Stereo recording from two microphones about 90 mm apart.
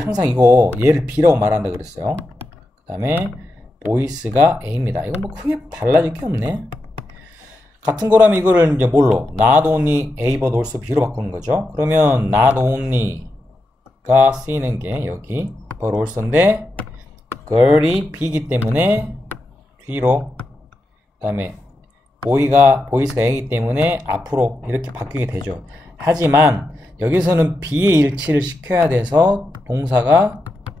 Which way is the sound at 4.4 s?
20° right (ahead or behind).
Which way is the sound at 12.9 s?
25° right (ahead or behind).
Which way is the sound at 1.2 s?
40° right (ahead or behind).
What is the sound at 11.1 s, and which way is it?
Speech, 40° right (ahead or behind).